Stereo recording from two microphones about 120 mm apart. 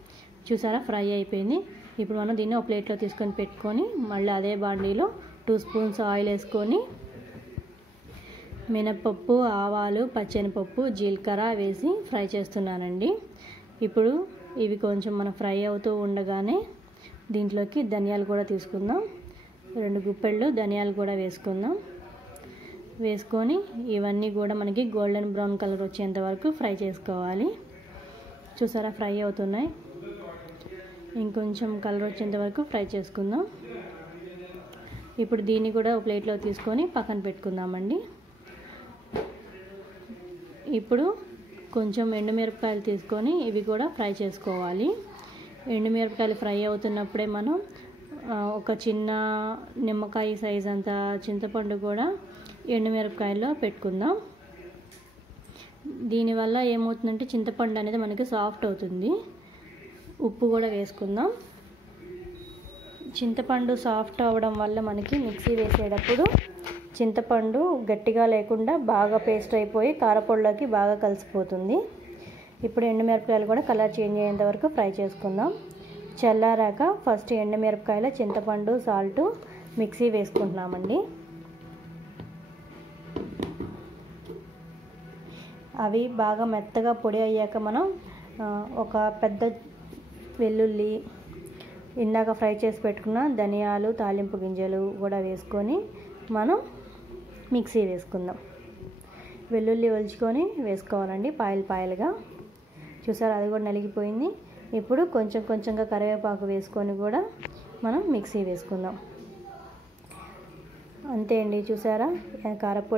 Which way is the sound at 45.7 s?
40° right (ahead or behind).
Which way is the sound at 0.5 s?
40° right (ahead or behind).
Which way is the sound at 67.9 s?
15° right (ahead or behind).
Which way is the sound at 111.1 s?
20° right (ahead or behind).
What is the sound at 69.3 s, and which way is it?
A woman's voice, 15° right (ahead or behind).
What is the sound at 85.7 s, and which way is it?
A woman's voice, 35° right (ahead or behind).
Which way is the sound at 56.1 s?
40° right (ahead or behind).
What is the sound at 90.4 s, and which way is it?
A woman's voice, 20° right (ahead or behind).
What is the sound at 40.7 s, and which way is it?
Speech, 45° right (ahead or behind).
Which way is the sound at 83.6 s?
85° right.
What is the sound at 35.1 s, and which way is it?
Speech, 40° right (ahead or behind).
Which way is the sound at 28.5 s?
40° right (ahead or behind).